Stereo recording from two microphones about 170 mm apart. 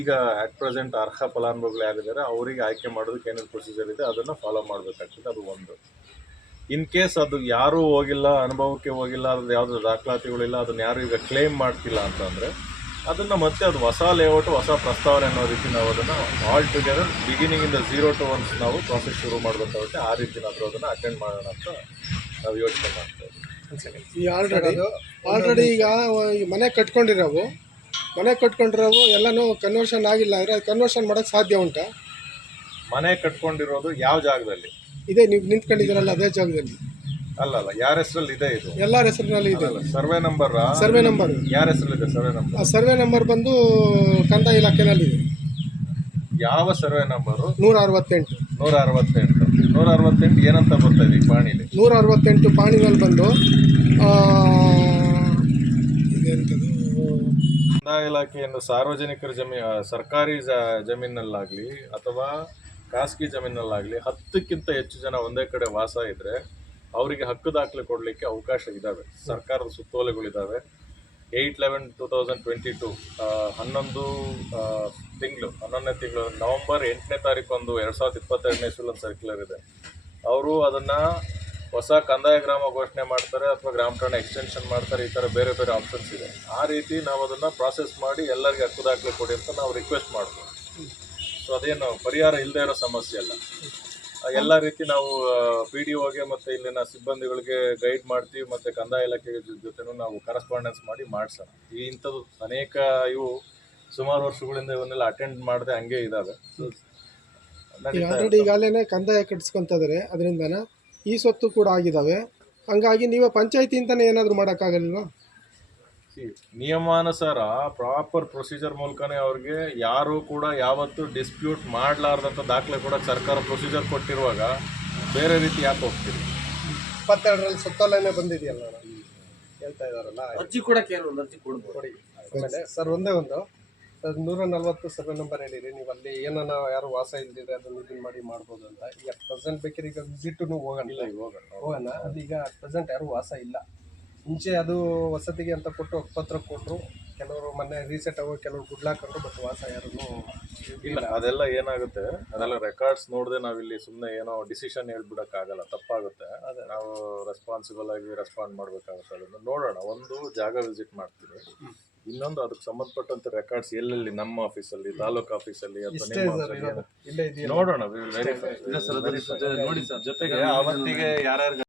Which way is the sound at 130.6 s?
80° right.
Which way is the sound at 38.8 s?
60° right (ahead or behind).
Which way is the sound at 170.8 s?
10° right (ahead or behind).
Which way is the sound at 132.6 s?
20° left (ahead or behind).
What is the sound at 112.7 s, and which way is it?
Speech, 70° right (ahead or behind).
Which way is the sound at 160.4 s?
Centre (ahead or behind).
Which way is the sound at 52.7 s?
60° right (ahead or behind).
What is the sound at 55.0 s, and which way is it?
Music, 40° right (ahead or behind).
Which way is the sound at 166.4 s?
Centre (ahead or behind).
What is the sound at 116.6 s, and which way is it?
A man's voice, centre (ahead or behind).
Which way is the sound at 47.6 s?
65° right (ahead or behind).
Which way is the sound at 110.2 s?
65° right (ahead or behind).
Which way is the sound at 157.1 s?
Centre (ahead or behind).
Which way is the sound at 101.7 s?
5° left (ahead or behind).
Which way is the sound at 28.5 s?
35° right (ahead or behind).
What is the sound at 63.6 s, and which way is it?
Speech, 5° left (ahead or behind).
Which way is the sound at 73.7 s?
5° left (ahead or behind).